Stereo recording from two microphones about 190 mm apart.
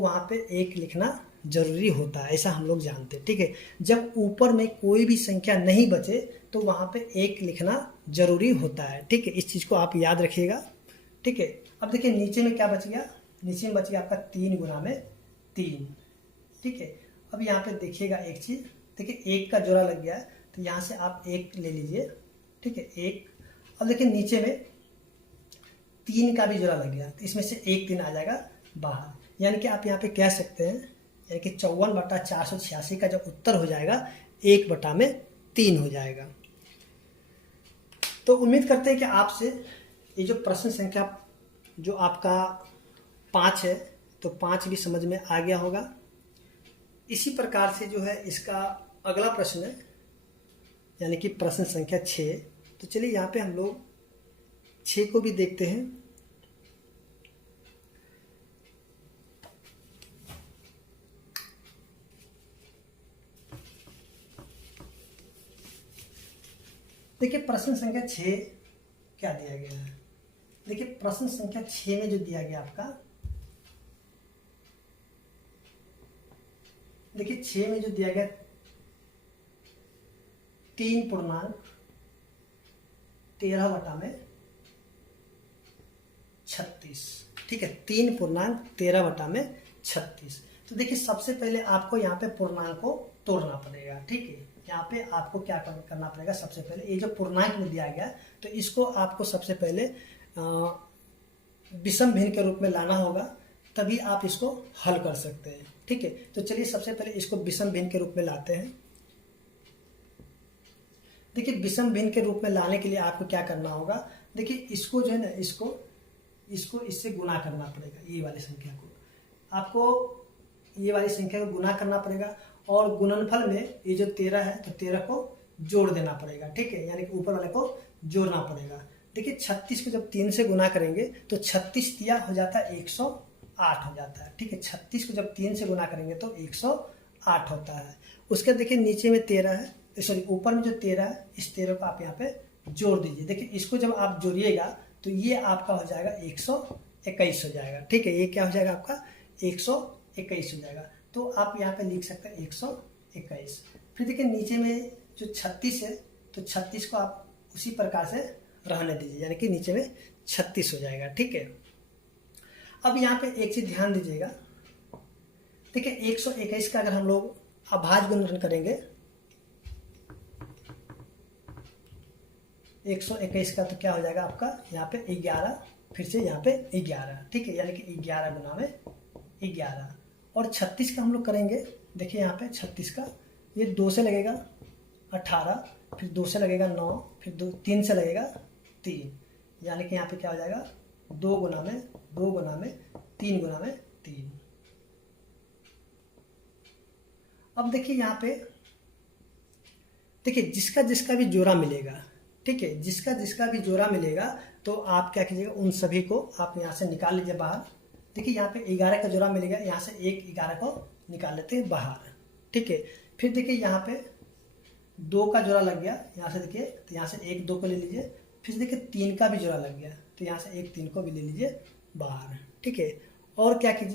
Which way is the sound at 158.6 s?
60° left (ahead or behind).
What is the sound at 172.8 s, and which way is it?
Speech, 55° left (ahead or behind).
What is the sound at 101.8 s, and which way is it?
Speech, 60° left (ahead or behind).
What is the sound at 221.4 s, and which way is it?
A man's voice, 55° left (ahead or behind).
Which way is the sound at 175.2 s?
55° left (ahead or behind).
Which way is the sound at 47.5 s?
55° left (ahead or behind).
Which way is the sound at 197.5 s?
55° left (ahead or behind).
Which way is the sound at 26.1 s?
55° left (ahead or behind).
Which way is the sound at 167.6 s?
55° left (ahead or behind).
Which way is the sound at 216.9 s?
55° left (ahead or behind).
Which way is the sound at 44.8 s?
40° left (ahead or behind).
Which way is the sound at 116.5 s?
55° left (ahead or behind).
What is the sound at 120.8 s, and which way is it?
Speech, 55° left (ahead or behind).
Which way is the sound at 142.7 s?
55° left (ahead or behind).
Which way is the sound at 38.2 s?
45° left (ahead or behind).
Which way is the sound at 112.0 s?
55° left (ahead or behind).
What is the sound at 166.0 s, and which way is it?
Speech, 55° left (ahead or behind).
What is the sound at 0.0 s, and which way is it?
Speech, 55° left (ahead or behind).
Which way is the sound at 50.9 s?
35° left (ahead or behind).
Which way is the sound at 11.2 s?
55° left (ahead or behind).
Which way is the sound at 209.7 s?
55° left (ahead or behind).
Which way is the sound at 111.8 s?
55° left (ahead or behind).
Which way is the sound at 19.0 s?
55° left (ahead or behind).